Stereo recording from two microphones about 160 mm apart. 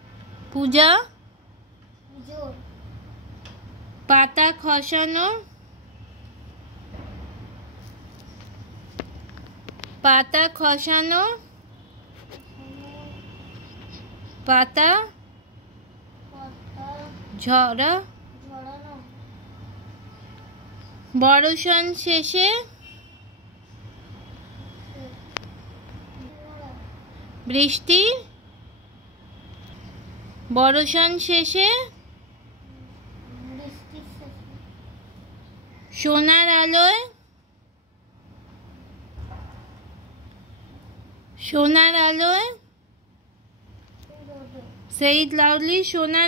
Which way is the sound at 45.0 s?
50° right (ahead or behind).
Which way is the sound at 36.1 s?
60° right (ahead or behind).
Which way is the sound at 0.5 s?
45° right (ahead or behind).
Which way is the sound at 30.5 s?
45° right (ahead or behind).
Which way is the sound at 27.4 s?
45° right (ahead or behind).